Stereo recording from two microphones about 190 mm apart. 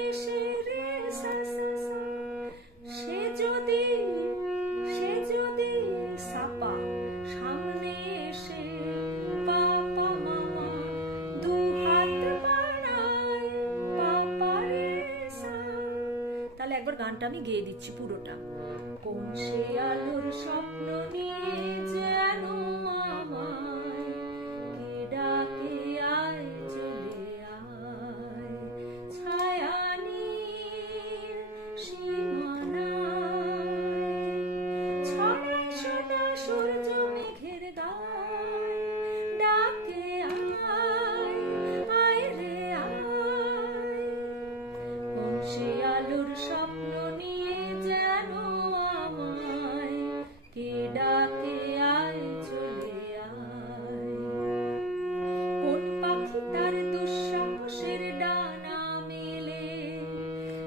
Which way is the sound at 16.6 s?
65° right (ahead or behind).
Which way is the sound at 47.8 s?
60° right (ahead or behind).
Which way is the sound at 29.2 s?
60° right (ahead or behind).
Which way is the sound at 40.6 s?
60° right (ahead or behind).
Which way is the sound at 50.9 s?
55° right (ahead or behind).